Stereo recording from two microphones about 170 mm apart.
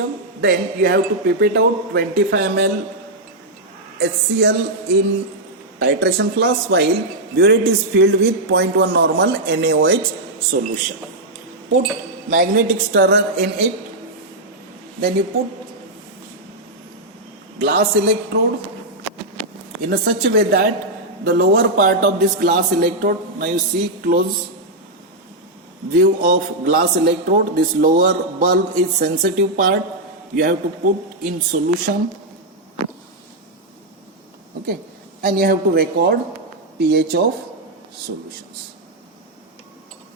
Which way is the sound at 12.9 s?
85° right.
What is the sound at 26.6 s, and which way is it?
A man's voice, 80° right.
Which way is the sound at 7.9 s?
75° right (ahead or behind).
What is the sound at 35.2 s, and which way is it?
A man's voice, 55° right (ahead or behind).